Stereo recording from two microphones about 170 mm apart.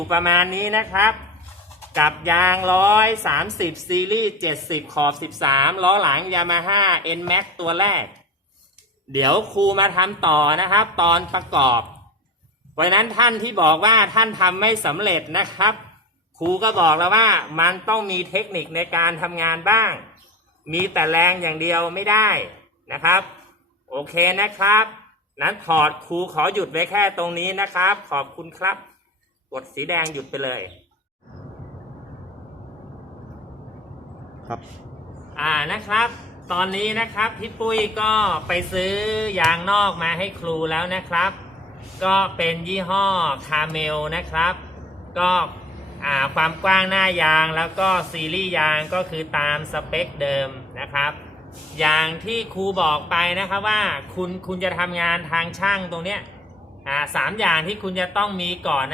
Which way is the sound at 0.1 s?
20° right (ahead or behind).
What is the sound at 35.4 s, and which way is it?
A man's voice, 5° left (ahead or behind).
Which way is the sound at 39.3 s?
Centre (ahead or behind).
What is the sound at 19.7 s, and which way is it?
Speech, 15° right (ahead or behind).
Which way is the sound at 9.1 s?
25° right (ahead or behind).